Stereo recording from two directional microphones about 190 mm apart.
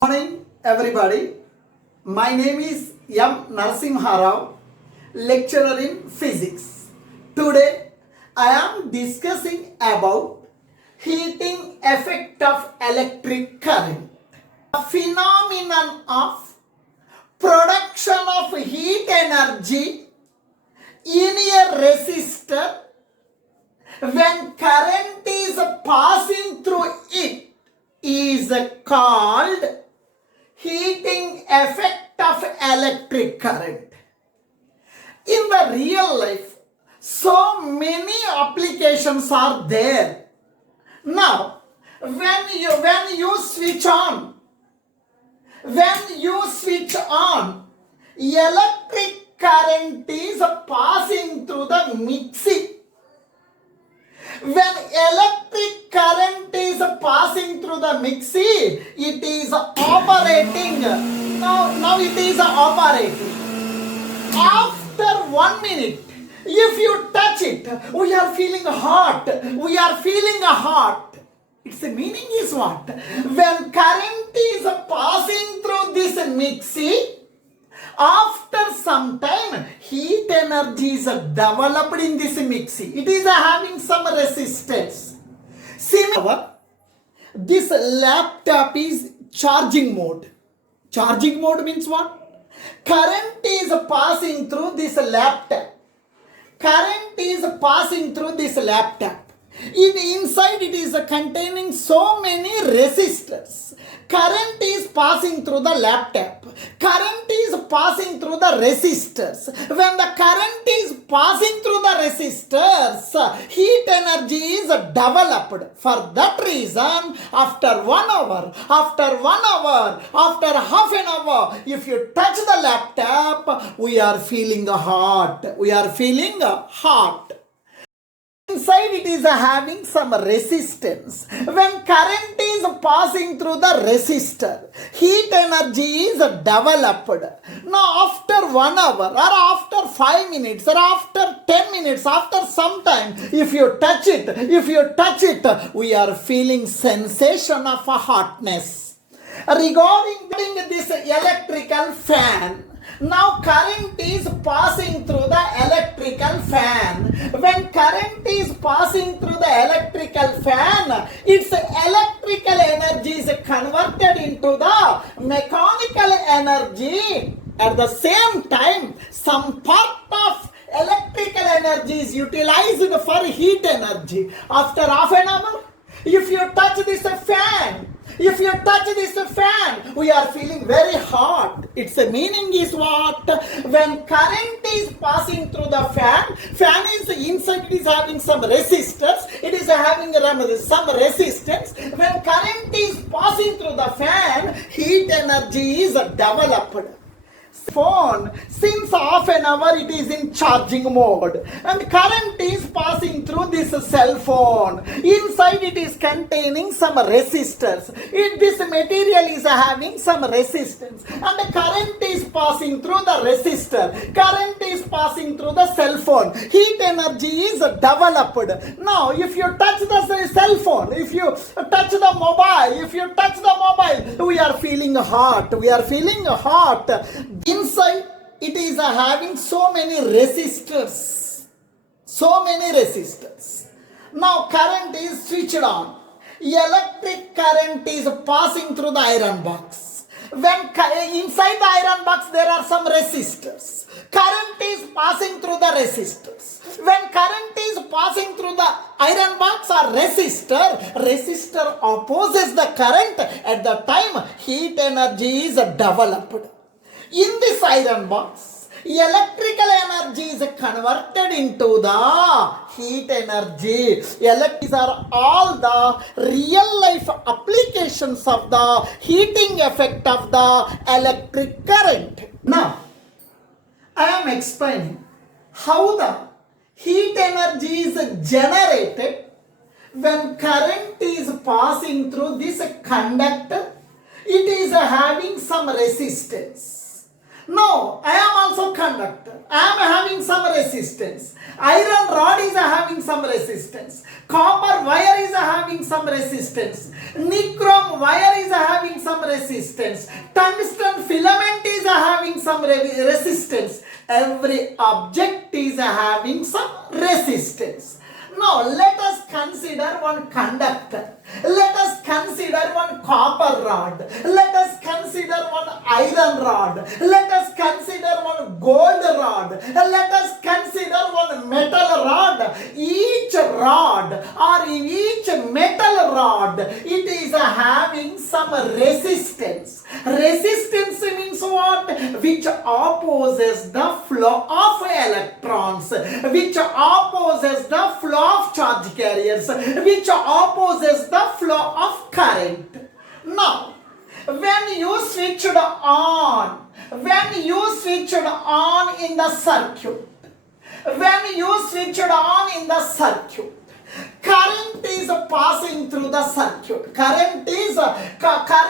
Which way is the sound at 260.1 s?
25° right (ahead or behind).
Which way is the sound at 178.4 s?
25° left (ahead or behind).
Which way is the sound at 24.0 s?
5° right (ahead or behind).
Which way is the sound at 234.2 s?
20° right (ahead or behind).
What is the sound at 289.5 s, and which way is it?
A woman's voice, 10° right (ahead or behind).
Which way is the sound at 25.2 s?
10° right (ahead or behind).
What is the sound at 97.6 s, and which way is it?
A child's voice, 25° right (ahead or behind).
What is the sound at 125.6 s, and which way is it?
Speech, 35° right (ahead or behind).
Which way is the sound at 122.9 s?
30° right (ahead or behind).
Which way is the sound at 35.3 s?
10° right (ahead or behind).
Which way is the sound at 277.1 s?
15° right (ahead or behind).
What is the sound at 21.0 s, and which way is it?
A woman's voice, 10° right (ahead or behind).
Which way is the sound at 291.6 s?
10° right (ahead or behind).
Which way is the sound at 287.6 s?
10° right (ahead or behind).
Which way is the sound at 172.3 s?
35° left (ahead or behind).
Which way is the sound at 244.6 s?
15° right (ahead or behind).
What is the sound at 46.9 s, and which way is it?
Speech, 20° right (ahead or behind).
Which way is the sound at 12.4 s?
5° right (ahead or behind).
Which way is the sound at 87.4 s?
25° right (ahead or behind).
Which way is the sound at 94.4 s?
15° right (ahead or behind).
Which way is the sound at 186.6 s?
40° left (ahead or behind).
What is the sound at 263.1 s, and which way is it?
A woman's voice, 15° right (ahead or behind).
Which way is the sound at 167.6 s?
35° left (ahead or behind).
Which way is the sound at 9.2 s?
20° right (ahead or behind).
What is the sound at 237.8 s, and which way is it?
Speech, 25° right (ahead or behind).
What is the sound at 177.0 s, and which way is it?
Speech, 25° left (ahead or behind).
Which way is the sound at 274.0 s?
15° right (ahead or behind).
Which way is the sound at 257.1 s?
25° right (ahead or behind).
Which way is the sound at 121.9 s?
15° right (ahead or behind).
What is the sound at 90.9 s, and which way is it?
A woman's voice, 35° right (ahead or behind).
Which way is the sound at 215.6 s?
10° right (ahead or behind).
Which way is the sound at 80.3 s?
10° right (ahead or behind).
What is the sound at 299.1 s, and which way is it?
A woman's voice, 10° right (ahead or behind).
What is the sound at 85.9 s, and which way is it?
A woman's voice, 20° right (ahead or behind).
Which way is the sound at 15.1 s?
15° right (ahead or behind).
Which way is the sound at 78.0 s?
10° right (ahead or behind).